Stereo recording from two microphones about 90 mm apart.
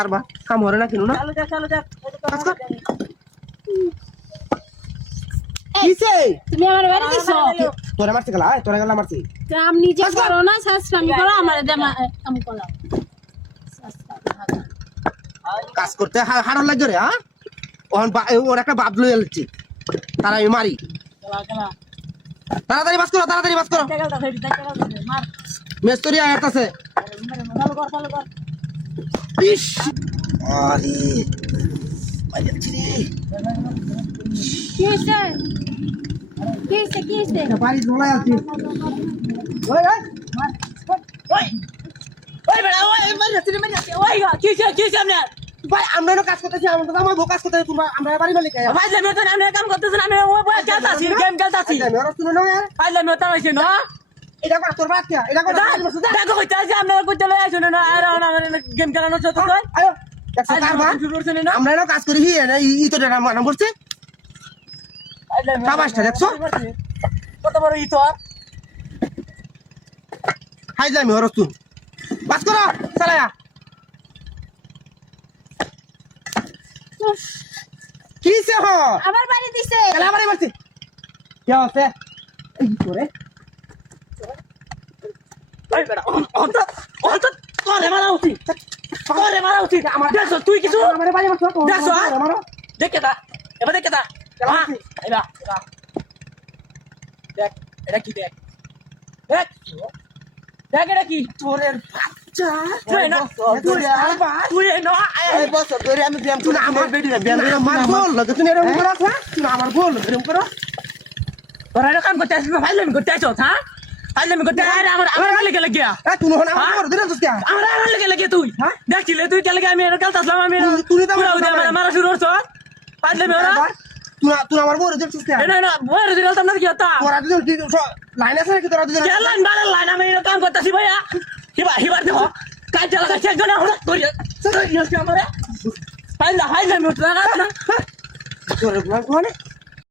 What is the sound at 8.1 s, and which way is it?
Speech, 45° right (ahead or behind).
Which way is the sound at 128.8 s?
55° right (ahead or behind).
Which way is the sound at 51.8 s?
45° right (ahead or behind).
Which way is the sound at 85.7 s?
35° right (ahead or behind).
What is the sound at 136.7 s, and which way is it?
A man's voice, 35° right (ahead or behind).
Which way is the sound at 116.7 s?
25° right (ahead or behind).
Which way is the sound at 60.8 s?
35° right (ahead or behind).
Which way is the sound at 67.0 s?
10° right (ahead or behind).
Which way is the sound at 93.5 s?
30° right (ahead or behind).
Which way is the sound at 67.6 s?
25° right (ahead or behind).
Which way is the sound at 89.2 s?
35° right (ahead or behind).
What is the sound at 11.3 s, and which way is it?
Speech, 90° right.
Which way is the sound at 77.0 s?
25° right (ahead or behind).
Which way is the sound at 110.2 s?
45° right (ahead or behind).